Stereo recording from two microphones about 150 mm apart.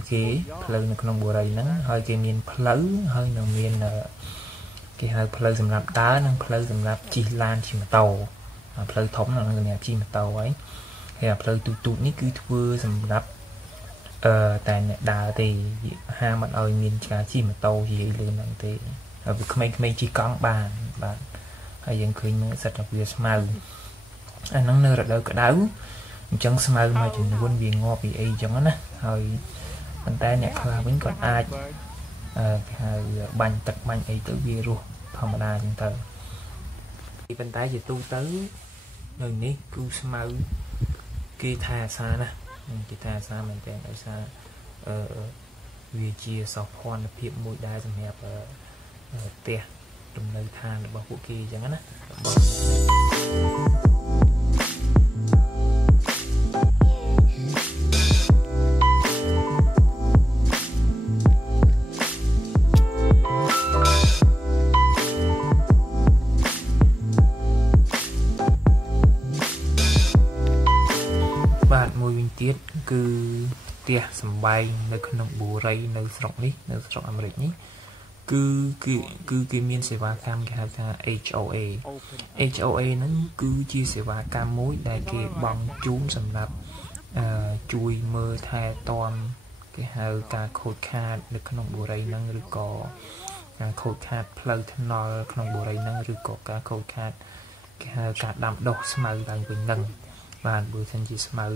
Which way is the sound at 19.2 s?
15° right (ahead or behind).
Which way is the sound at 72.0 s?
35° right (ahead or behind).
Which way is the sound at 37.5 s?
20° right (ahead or behind).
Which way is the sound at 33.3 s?
10° right (ahead or behind).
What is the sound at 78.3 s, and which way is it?
Speech, 35° right (ahead or behind).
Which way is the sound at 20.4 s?
15° right (ahead or behind).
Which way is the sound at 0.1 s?
20° right (ahead or behind).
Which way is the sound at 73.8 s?
30° right (ahead or behind).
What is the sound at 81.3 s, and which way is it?
Speech, 35° right (ahead or behind).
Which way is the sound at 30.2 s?
15° right (ahead or behind).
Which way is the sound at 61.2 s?
Centre (ahead or behind).